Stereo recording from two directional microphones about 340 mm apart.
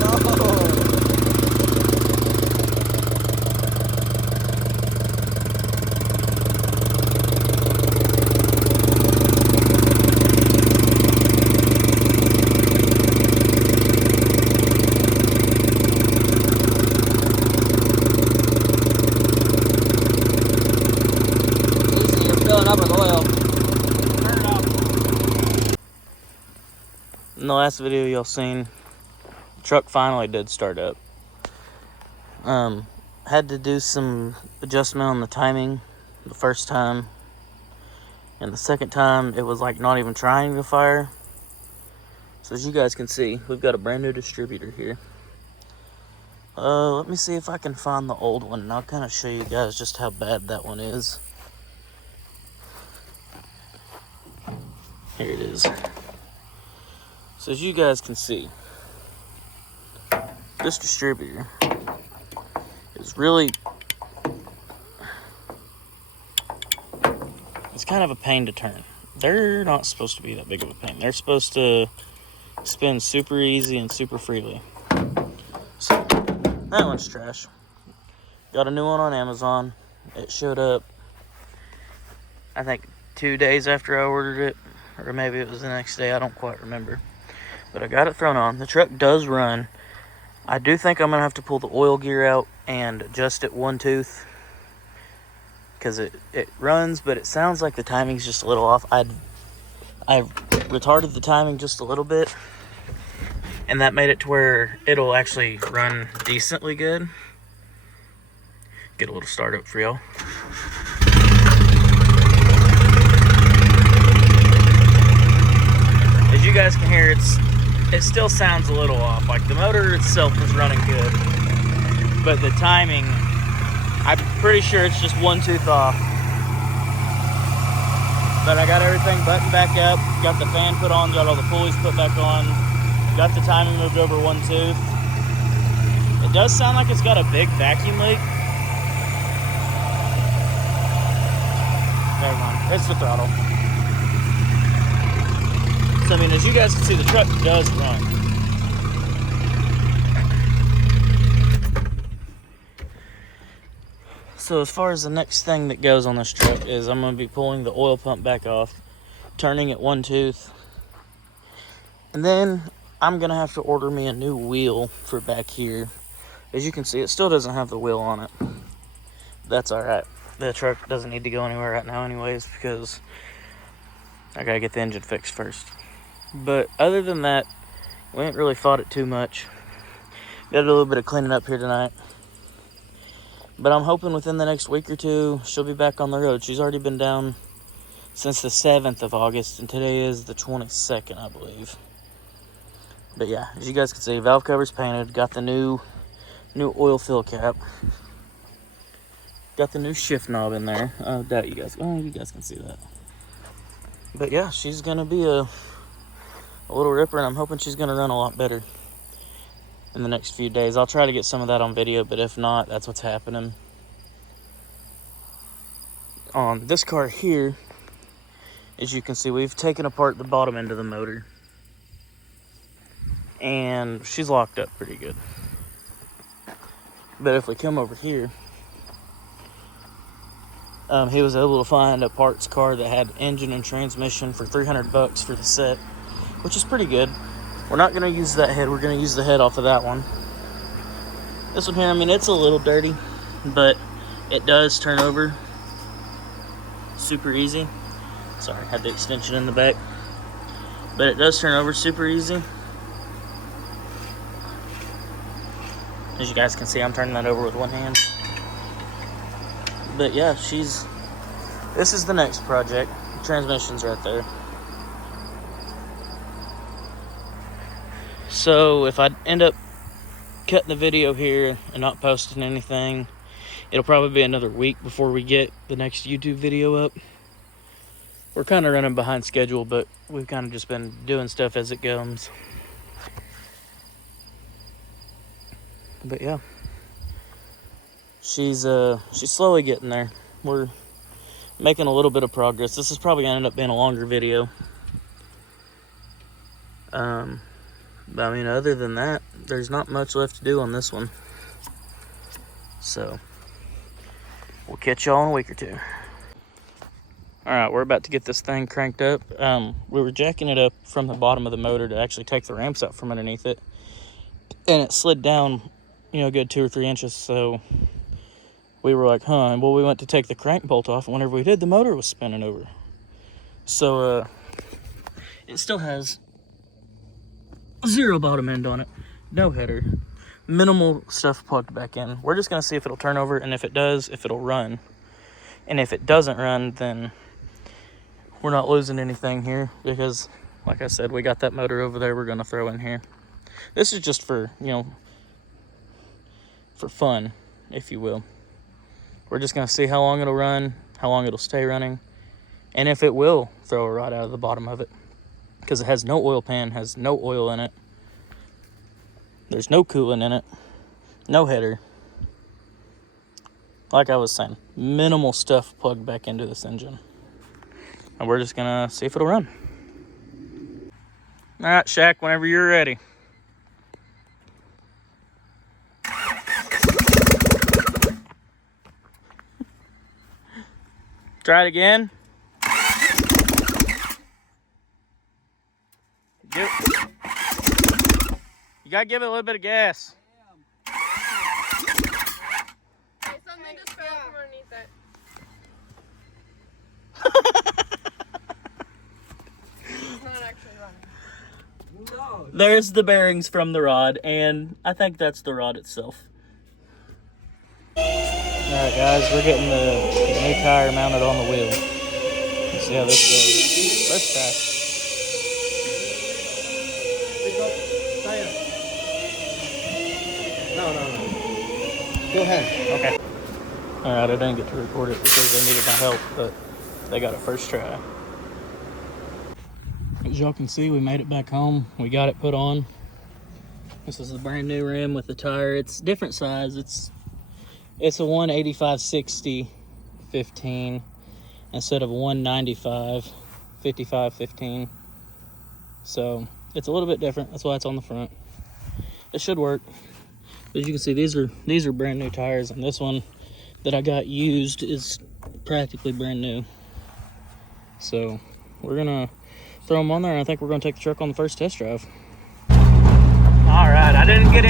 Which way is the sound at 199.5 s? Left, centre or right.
Centre.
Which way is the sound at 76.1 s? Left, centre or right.
Left.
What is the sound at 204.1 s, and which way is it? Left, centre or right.
Speech, centre.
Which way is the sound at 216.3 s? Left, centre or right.
Centre.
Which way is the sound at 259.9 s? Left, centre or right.
Right.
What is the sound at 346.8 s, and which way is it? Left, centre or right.
Speech, centre.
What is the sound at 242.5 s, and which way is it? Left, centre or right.
Speech, right.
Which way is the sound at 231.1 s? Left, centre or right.
Right.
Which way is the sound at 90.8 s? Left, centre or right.
Centre.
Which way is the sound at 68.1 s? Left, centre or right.
Right.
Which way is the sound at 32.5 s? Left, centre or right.
Centre.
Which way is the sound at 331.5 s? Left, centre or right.
Centre.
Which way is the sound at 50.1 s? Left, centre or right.
Centre.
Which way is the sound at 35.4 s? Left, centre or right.
Centre.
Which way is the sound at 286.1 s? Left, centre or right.
Centre.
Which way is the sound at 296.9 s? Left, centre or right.
Centre.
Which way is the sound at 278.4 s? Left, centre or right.
Centre.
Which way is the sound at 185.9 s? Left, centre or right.
Centre.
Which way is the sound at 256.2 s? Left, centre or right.
Centre.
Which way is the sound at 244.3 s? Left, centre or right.
Centre.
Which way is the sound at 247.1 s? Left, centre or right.
Right.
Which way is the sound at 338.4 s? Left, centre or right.
Centre.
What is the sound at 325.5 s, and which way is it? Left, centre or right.
Speech, centre.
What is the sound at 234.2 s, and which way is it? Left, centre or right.
Speech, right.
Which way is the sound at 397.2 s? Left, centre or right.
Left.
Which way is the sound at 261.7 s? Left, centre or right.
Centre.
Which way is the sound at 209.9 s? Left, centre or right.
Centre.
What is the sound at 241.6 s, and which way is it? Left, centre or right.
Speech, centre.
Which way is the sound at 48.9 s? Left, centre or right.
Right.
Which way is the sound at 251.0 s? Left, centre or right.
Centre.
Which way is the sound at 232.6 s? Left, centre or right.
Right.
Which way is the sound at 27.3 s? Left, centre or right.
Centre.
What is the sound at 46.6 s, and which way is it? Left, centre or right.
Speech, centre.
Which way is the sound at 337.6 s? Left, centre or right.
Centre.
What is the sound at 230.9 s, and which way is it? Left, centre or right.
Speech, right.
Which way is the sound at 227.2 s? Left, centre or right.
Centre.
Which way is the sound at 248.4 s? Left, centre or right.
Centre.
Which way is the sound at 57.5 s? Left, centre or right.
Centre.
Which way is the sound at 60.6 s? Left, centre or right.
Centre.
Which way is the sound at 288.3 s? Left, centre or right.
Centre.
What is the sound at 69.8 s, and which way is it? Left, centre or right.
Speech, right.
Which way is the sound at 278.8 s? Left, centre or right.
Centre.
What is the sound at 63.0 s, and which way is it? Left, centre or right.
Speech, centre.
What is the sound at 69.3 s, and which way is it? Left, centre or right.
Speech, right.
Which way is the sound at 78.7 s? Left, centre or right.
Centre.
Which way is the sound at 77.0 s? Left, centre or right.
Centre.